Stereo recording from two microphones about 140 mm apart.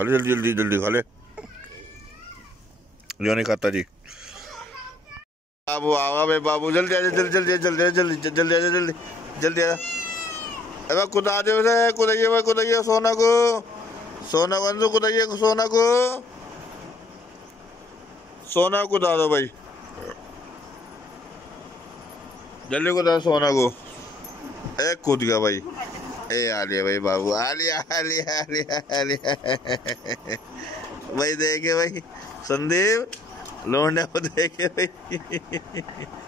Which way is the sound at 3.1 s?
5° right (ahead or behind).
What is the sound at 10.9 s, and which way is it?
A man's voice, 20° left (ahead or behind).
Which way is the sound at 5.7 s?
15° left (ahead or behind).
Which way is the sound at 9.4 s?
20° left (ahead or behind).